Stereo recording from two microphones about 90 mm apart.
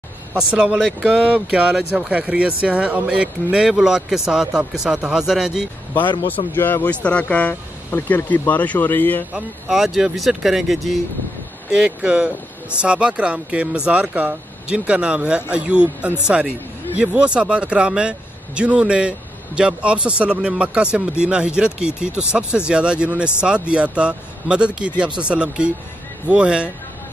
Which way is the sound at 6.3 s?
25° left (ahead or behind).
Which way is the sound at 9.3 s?
5° right (ahead or behind).